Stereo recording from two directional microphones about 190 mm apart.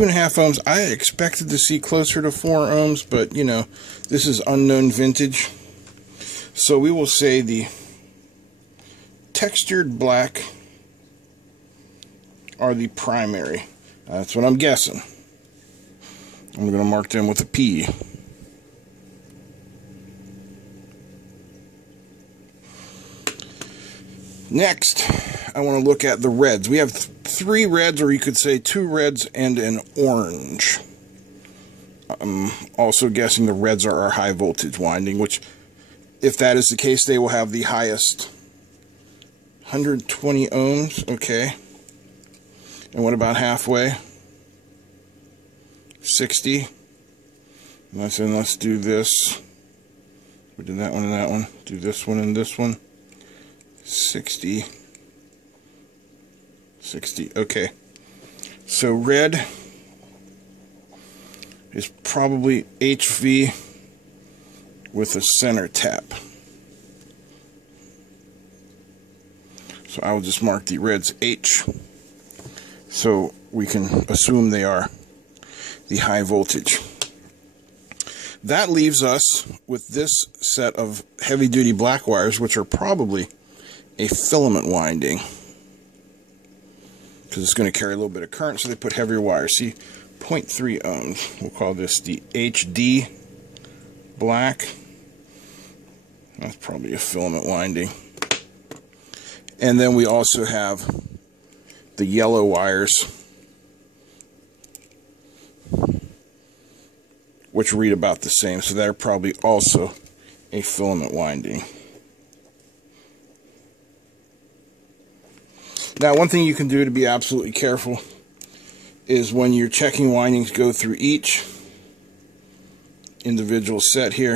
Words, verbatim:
Two and a half ohms. I expected to see closer to four ohms, but you know, this is unknown vintage. So we will say the textured black are the primary. That's what I'm guessing. I'm going to mark them with a P. Next, I want to look at the reds. We have th three reds, or you could say two reds and an orange. I'm also guessing the reds are our high voltage winding, which, if that is the case, they will have the highest one hundred twenty ohms. Okay. And what about halfway? sixty. Let's, and let's do this. We did that one and that one. Do this one and this one. sixty. sixty. Okay. So red is probably H V with a center tap. So I will just mark the reds H. So we can assume they are the high voltage. That leaves us with this set of heavy duty black wires, which are probably a filament winding, because it's going to carry a little bit of current, so they put heavier wires. See, zero point three ohms. We'll call this the H D black. That's probably a filament winding. And then we also have the yellow wires, which read about the same, so they're probably also a filament winding. Now, one thing you can do to be absolutely careful is when you're checking windings, go through each individual set here.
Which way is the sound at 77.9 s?
40° right (ahead or behind).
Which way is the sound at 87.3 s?
40° right (ahead or behind).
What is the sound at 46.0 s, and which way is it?
Speech, 35° right (ahead or behind).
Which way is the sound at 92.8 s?
45° right (ahead or behind).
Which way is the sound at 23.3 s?
30° right (ahead or behind).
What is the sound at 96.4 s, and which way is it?
Speech, 45° right (ahead or behind).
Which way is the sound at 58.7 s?
45° right (ahead or behind).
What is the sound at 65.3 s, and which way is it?
Speech, 40° right (ahead or behind).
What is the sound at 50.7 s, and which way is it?
Speech, 40° right (ahead or behind).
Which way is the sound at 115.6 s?
25° right (ahead or behind).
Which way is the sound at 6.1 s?
40° right (ahead or behind).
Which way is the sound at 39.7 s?
30° right (ahead or behind).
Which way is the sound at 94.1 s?
45° right (ahead or behind).